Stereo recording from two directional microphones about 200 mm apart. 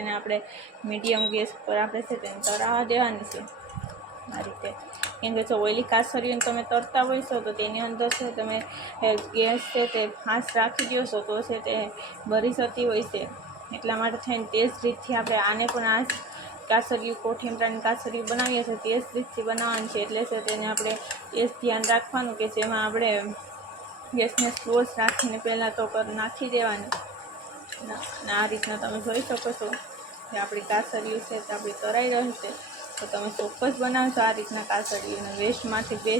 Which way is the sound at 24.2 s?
20° right (ahead or behind).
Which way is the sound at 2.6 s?
25° right (ahead or behind).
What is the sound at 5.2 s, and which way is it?
Speech, 25° right (ahead or behind).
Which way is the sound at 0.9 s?
30° right (ahead or behind).